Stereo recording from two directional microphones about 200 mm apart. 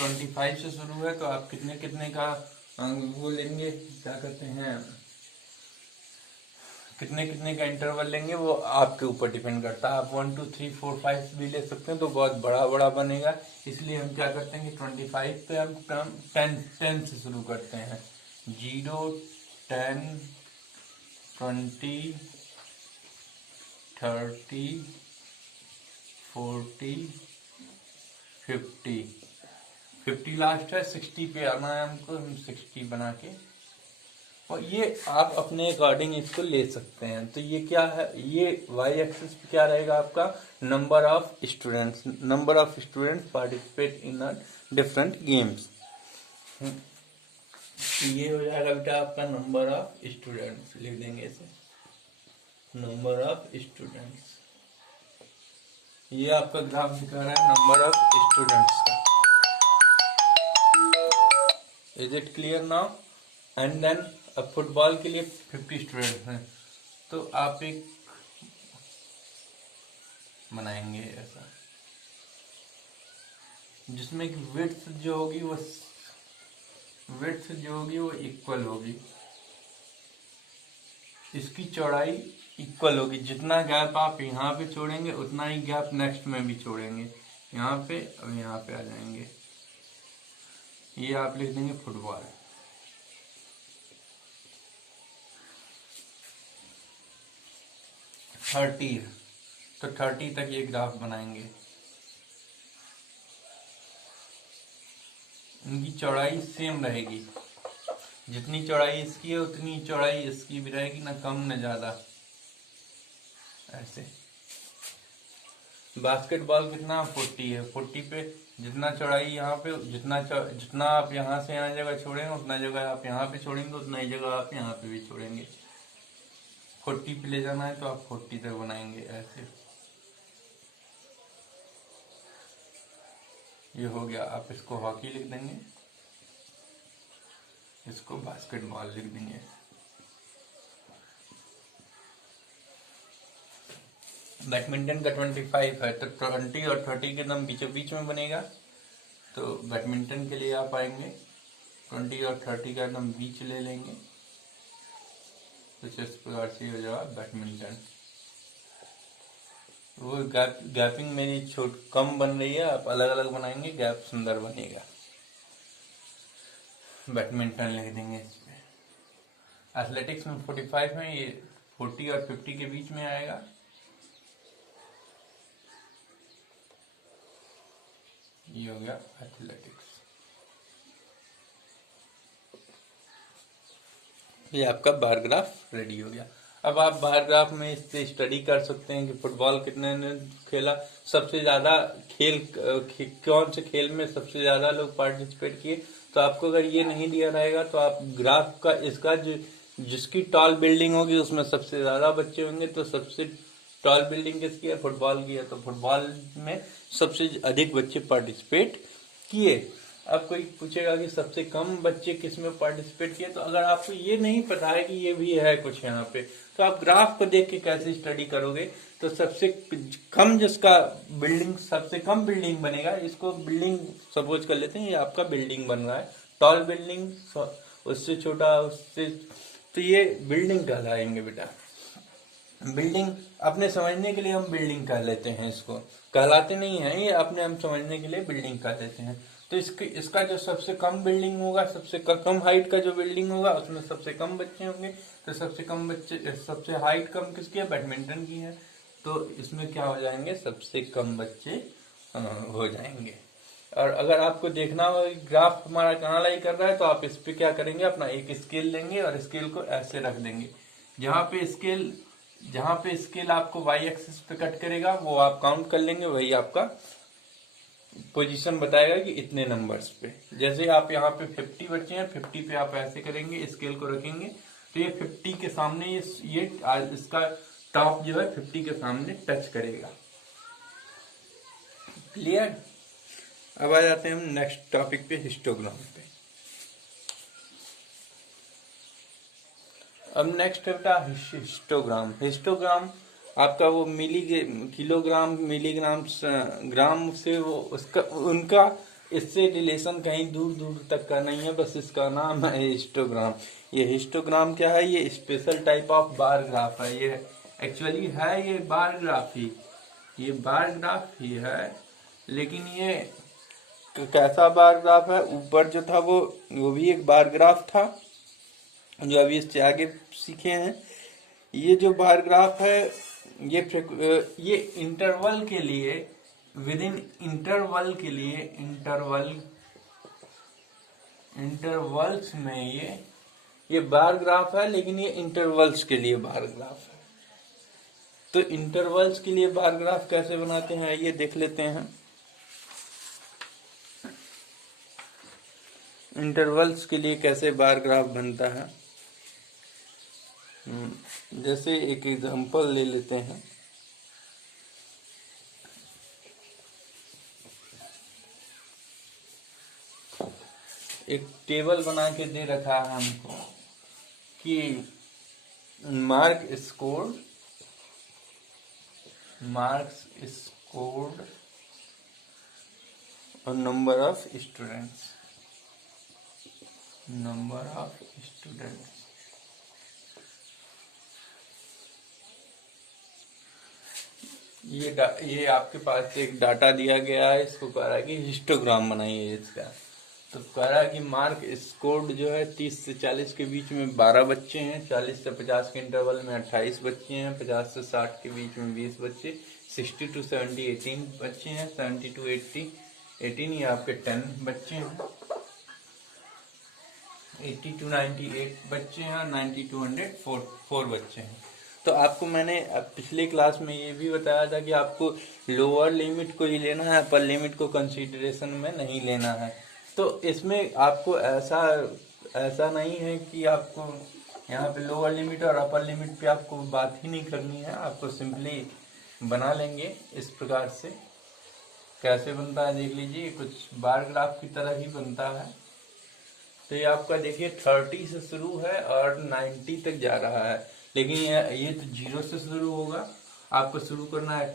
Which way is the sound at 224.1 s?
30° left (ahead or behind).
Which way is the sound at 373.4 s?
10° left (ahead or behind).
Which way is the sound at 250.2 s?
25° left (ahead or behind).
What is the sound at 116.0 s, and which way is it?
Speech, 35° left (ahead or behind).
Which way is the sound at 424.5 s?
10° left (ahead or behind).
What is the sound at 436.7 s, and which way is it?
Speech, 40° left (ahead or behind).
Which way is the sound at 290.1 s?
25° left (ahead or behind).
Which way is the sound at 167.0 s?
25° left (ahead or behind).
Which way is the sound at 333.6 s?
20° left (ahead or behind).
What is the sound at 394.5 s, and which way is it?
Speech, 35° left (ahead or behind).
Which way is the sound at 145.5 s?
20° left (ahead or behind).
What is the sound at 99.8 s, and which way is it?
Speech, 5° left (ahead or behind).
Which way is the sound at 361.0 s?
30° left (ahead or behind).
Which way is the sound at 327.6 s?
10° left (ahead or behind).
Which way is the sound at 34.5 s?
15° left (ahead or behind).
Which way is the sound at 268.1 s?
25° left (ahead or behind).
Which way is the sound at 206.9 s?
30° left (ahead or behind).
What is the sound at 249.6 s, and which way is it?
Speech, 15° left (ahead or behind).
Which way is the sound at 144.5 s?
35° left (ahead or behind).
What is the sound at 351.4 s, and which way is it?
Speech, 25° left (ahead or behind).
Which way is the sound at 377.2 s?
5° left (ahead or behind).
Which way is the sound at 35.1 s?
25° left (ahead or behind).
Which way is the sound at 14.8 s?
15° left (ahead or behind).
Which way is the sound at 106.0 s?
5° left (ahead or behind).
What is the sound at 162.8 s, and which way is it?
Speech, 10° left (ahead or behind).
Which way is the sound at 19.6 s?
5° left (ahead or behind).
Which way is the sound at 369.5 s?
5° left (ahead or behind).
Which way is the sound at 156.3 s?
20° left (ahead or behind).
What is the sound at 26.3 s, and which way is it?
Speech, 10° left (ahead or behind).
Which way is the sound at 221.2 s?
15° left (ahead or behind).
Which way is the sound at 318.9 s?
35° left (ahead or behind).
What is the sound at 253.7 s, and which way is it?
A man's voice, 35° left (ahead or behind).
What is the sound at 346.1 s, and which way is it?
Speech, 10° left (ahead or behind).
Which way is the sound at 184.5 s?
35° left (ahead or behind).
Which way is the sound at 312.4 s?
10° left (ahead or behind).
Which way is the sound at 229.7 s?
40° left (ahead or behind).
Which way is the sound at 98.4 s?
10° left (ahead or behind).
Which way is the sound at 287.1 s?
20° left (ahead or behind).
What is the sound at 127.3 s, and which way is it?
A man's voice, 5° left (ahead or behind).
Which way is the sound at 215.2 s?
30° left (ahead or behind).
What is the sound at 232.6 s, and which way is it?
Speech, 15° left (ahead or behind).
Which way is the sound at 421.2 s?
10° left (ahead or behind).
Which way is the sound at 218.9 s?
40° left (ahead or behind).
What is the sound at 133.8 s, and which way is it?
A man's voice, 5° left (ahead or behind).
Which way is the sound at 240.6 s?
25° left (ahead or behind).